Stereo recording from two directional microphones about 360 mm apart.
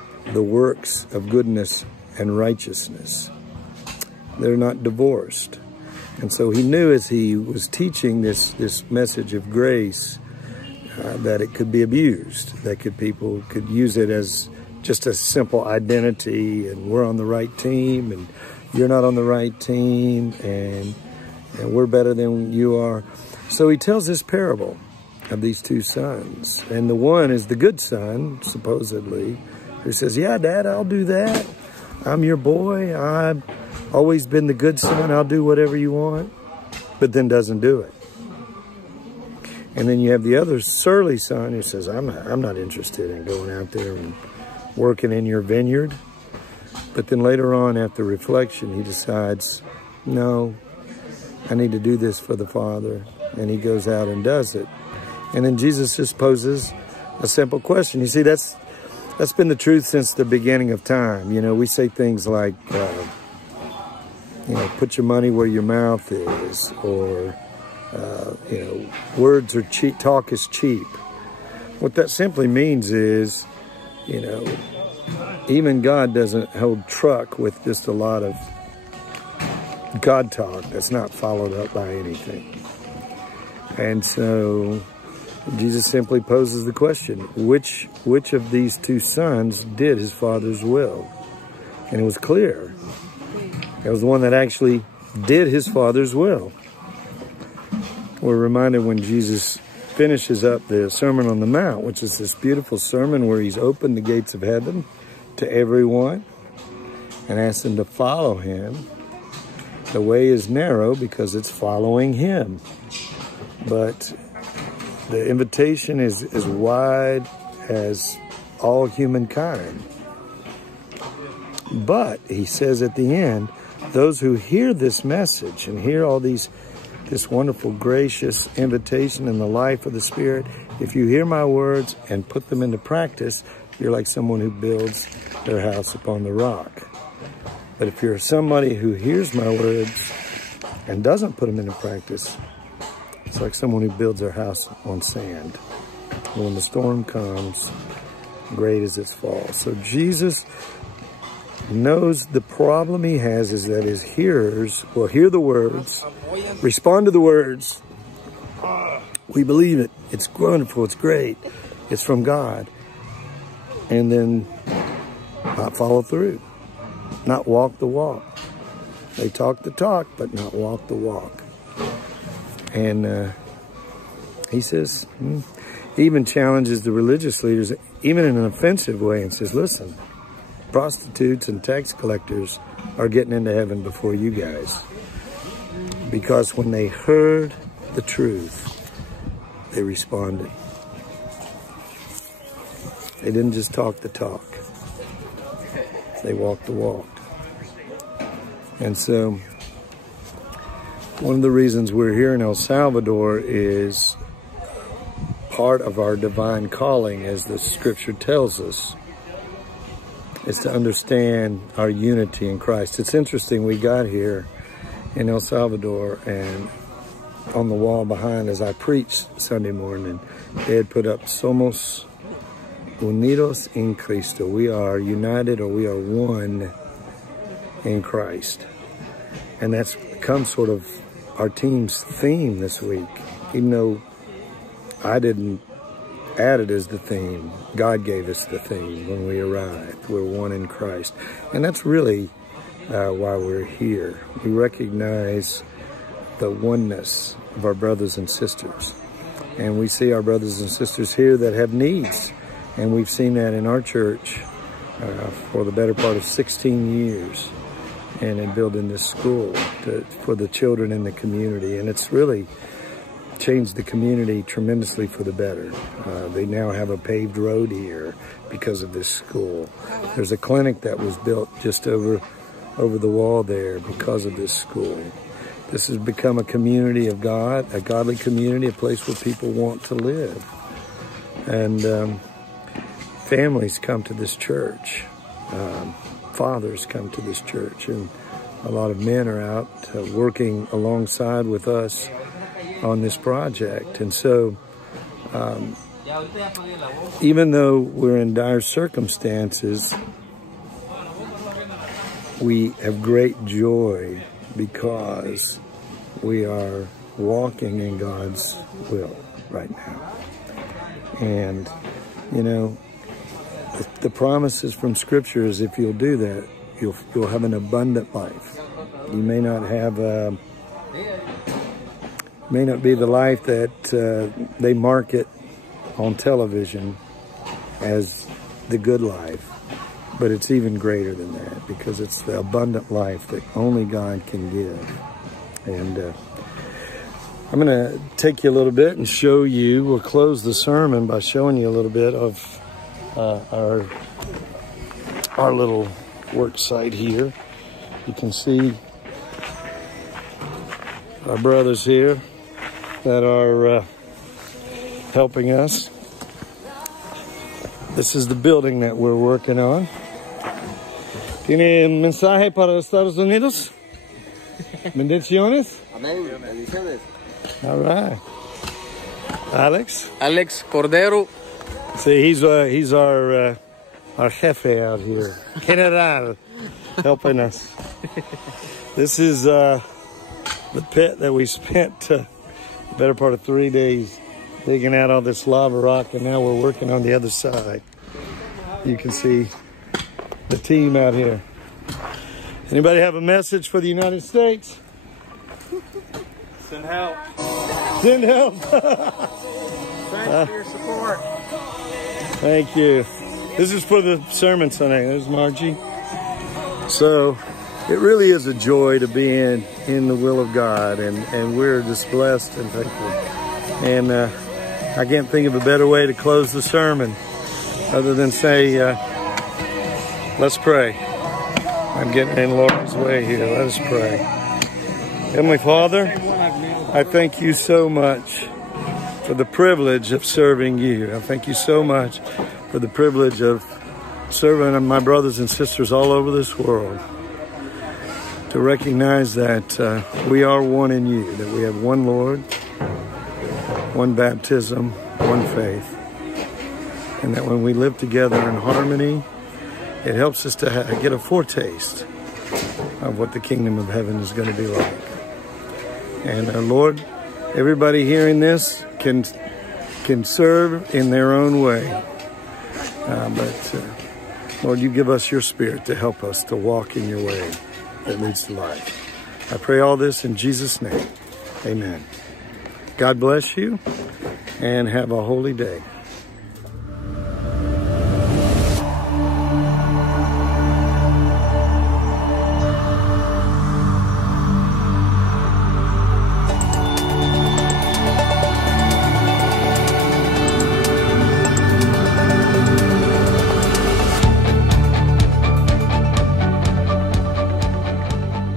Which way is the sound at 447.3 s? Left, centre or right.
Centre.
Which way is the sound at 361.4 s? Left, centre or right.
Centre.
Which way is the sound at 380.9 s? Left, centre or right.
Centre.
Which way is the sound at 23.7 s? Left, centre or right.
Centre.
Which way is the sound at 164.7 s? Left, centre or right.
Left.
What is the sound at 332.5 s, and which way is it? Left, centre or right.
Speech, centre.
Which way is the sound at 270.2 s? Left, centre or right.
Centre.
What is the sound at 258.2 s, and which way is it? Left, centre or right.
Speech, centre.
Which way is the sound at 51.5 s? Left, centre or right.
Centre.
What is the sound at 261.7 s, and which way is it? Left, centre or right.
Speech, centre.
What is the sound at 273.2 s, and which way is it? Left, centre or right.
Speech, centre.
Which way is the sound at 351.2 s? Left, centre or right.
Centre.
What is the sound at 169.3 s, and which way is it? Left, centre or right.
Speech, centre.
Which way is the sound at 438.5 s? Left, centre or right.
Centre.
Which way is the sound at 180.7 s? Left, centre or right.
Centre.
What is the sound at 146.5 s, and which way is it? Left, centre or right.
Speech, centre.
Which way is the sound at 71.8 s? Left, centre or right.
Centre.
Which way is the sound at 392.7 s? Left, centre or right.
Centre.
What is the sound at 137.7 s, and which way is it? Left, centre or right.
Speech, centre.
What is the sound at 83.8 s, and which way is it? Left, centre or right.
Speech, centre.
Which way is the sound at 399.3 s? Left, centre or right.
Centre.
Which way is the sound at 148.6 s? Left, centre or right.
Centre.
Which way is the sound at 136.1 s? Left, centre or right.
Centre.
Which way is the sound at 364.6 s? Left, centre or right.
Left.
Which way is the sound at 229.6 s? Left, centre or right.
Centre.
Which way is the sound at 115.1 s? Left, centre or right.
Centre.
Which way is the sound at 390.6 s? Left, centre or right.
Centre.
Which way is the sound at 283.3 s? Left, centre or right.
Centre.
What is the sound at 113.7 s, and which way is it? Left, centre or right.
Speech, centre.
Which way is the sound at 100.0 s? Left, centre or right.
Centre.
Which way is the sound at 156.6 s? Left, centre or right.
Centre.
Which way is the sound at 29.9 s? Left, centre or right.
Centre.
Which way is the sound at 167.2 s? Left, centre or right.
Centre.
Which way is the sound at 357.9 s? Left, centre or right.
Centre.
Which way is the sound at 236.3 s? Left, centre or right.
Centre.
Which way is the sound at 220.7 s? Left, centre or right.
Centre.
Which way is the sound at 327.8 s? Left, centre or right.
Centre.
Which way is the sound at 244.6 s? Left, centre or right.
Centre.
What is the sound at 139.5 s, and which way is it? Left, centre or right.
Speech, right.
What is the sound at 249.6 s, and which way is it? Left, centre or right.
Speech, centre.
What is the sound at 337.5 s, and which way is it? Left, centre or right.
Speech, centre.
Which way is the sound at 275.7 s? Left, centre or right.
Centre.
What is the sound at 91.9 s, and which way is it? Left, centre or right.
Speech, centre.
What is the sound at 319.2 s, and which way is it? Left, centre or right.
Speech, centre.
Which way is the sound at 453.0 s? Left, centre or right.
Centre.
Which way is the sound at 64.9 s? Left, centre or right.
Centre.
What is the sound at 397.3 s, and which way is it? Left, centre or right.
Music, centre.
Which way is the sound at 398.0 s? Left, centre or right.
Left.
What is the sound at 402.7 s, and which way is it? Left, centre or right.
Music, centre.